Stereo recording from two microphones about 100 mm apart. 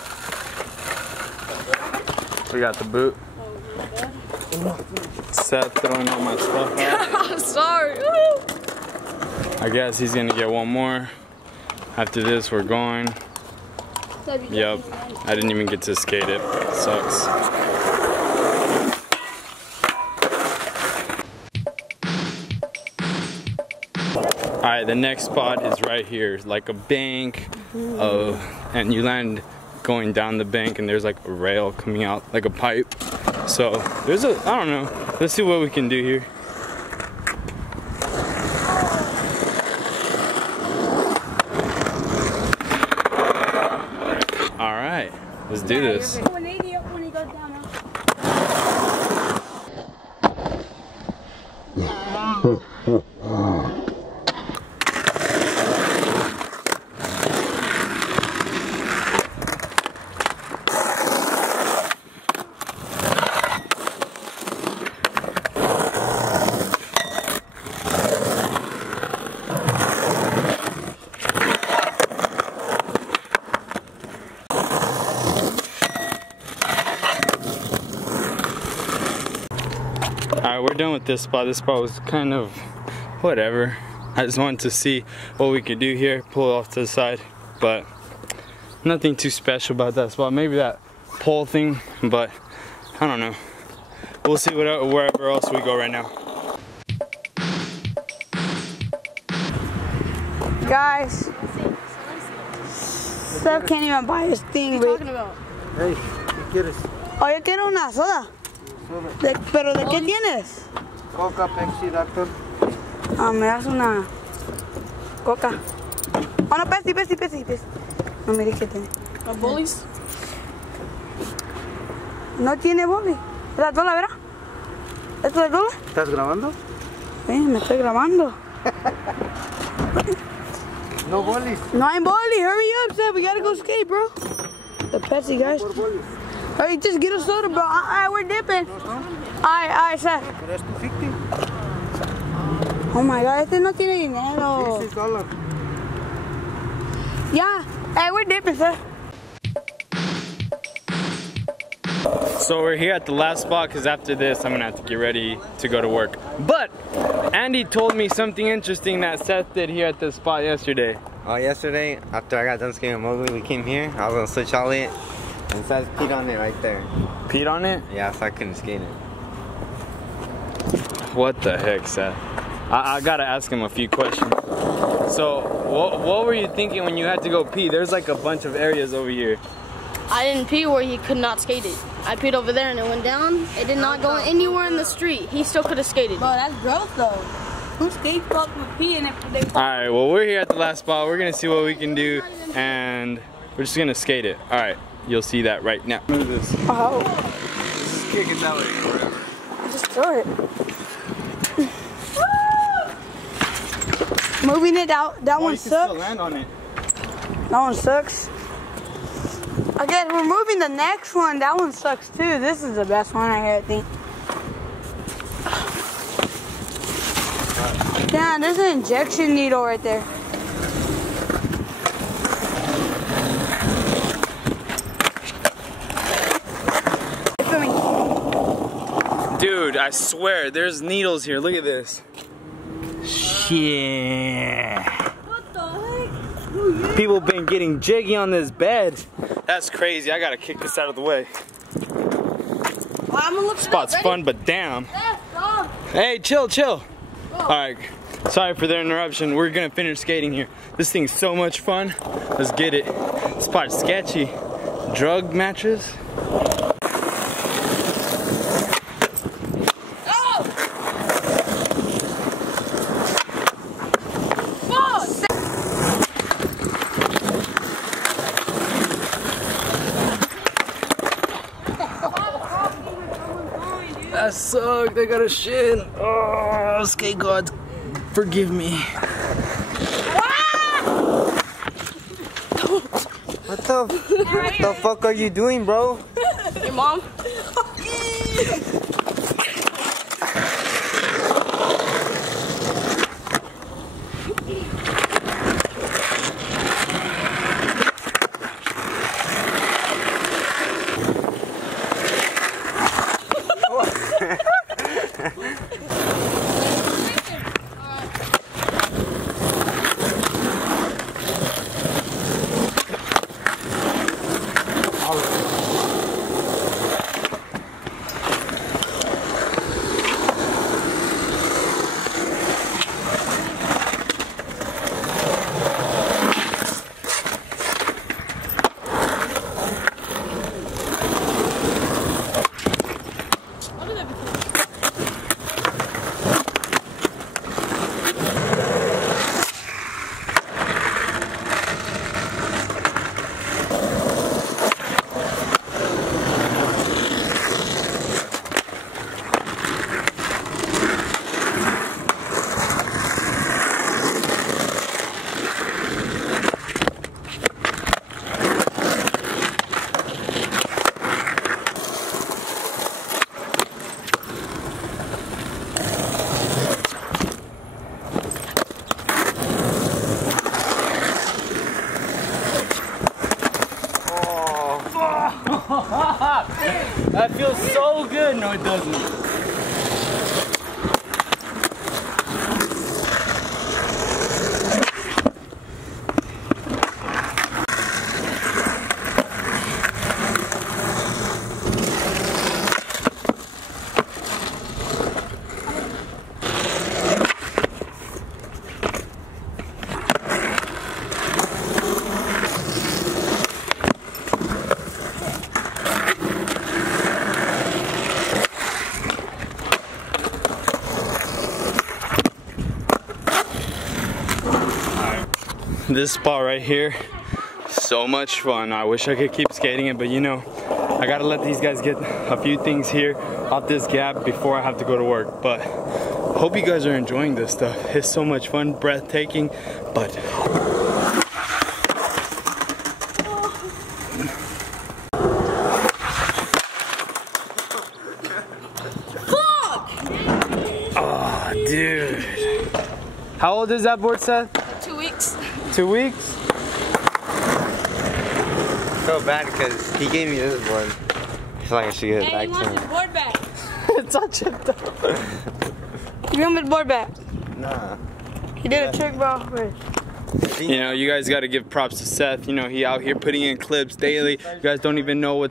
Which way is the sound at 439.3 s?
35° right (ahead or behind).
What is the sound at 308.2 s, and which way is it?
Skateboard, 15° left (ahead or behind).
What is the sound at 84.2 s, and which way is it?
Speech, 10° left (ahead or behind).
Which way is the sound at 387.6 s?
35° left (ahead or behind).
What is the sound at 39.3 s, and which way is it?
Vehicle, 60° left (ahead or behind).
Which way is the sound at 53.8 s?
Centre (ahead or behind).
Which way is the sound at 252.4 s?
10° left (ahead or behind).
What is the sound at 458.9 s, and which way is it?
Speech, 20° right (ahead or behind).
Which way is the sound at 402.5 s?
30° left (ahead or behind).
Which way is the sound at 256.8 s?
20° left (ahead or behind).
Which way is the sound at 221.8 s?
40° right (ahead or behind).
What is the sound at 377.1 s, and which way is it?
Speech, 15° right (ahead or behind).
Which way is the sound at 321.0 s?
50° left (ahead or behind).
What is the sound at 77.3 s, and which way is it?
Skateboard, 40° right (ahead or behind).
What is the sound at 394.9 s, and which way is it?
Vehicle, 60° left (ahead or behind).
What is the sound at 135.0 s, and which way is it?
Speech, 45° left (ahead or behind).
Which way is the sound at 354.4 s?
5° right (ahead or behind).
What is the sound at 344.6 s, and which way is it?
Skateboard, 15° left (ahead or behind).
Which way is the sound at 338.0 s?
20° left (ahead or behind).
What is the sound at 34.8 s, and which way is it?
Speech, 15° left (ahead or behind).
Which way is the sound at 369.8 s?
20° left (ahead or behind).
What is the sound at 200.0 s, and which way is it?
Speech, 30° right (ahead or behind).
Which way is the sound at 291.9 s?
25° left (ahead or behind).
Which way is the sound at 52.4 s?
30° left (ahead or behind).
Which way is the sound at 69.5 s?
15° right (ahead or behind).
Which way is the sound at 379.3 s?
15° right (ahead or behind).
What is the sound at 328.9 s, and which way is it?
Skateboard, 5° right (ahead or behind).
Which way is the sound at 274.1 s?
5° right (ahead or behind).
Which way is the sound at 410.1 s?
50° left (ahead or behind).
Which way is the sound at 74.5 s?
25° right (ahead or behind).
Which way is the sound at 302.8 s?
25° left (ahead or behind).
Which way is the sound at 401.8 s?
30° left (ahead or behind).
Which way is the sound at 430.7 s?
30° left (ahead or behind).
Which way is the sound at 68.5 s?
Centre (ahead or behind).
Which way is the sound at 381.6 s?
20° left (ahead or behind).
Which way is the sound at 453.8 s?
40° left (ahead or behind).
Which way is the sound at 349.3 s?
Centre (ahead or behind).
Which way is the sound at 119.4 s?
65° left (ahead or behind).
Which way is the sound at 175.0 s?
15° left (ahead or behind).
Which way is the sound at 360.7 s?
15° right (ahead or behind).